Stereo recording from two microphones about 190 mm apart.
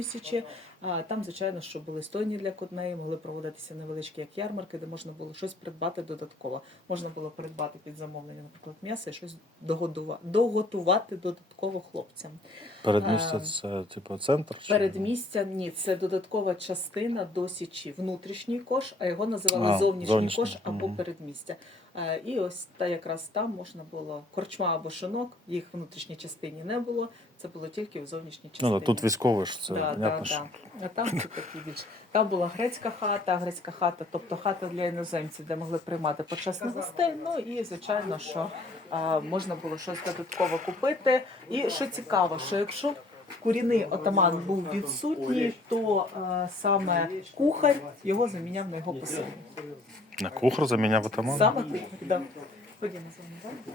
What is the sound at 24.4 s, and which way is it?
Speech, 30° right (ahead or behind).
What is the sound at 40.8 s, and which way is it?
A woman's voice, 25° right (ahead or behind).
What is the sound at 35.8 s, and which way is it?
A woman's voice, 25° right (ahead or behind).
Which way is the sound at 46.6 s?
40° right (ahead or behind).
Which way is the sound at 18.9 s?
25° right (ahead or behind).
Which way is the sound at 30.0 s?
35° right (ahead or behind).